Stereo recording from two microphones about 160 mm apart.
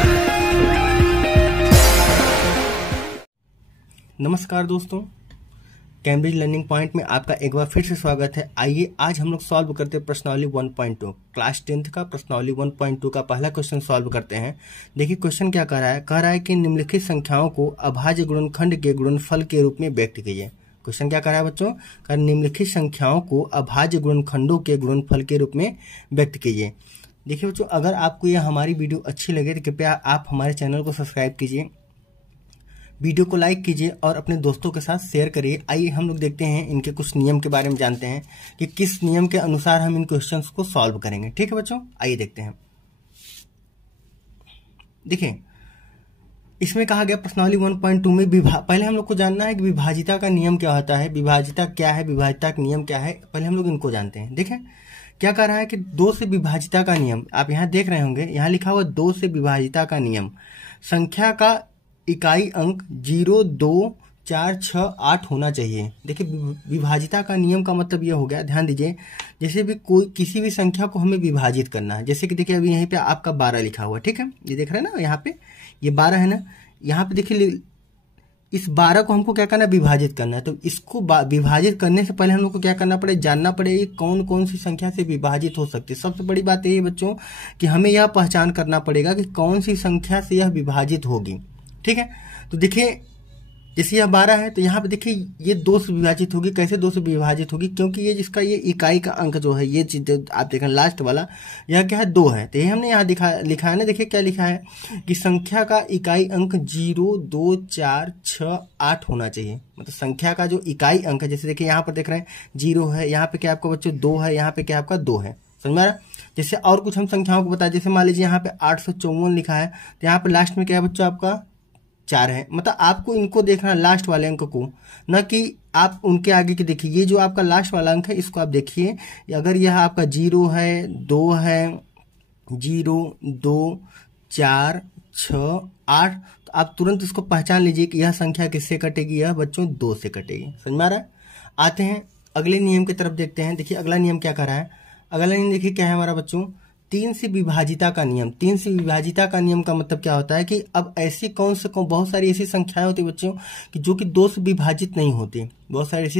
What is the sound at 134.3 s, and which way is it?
Speech, 60° left (ahead or behind).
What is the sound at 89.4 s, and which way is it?
Speech, 65° left (ahead or behind).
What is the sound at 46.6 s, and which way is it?
Speech, 55° left (ahead or behind).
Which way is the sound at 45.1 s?
60° left (ahead or behind).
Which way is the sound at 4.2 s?
50° left (ahead or behind).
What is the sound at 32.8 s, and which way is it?
Speech, 50° left (ahead or behind).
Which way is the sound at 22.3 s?
55° left (ahead or behind).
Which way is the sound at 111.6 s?
55° left (ahead or behind).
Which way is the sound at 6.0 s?
45° left (ahead or behind).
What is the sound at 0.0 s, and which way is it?
Music, 5° left (ahead or behind).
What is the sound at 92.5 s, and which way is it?
Speech, 60° left (ahead or behind).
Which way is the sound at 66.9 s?
50° left (ahead or behind).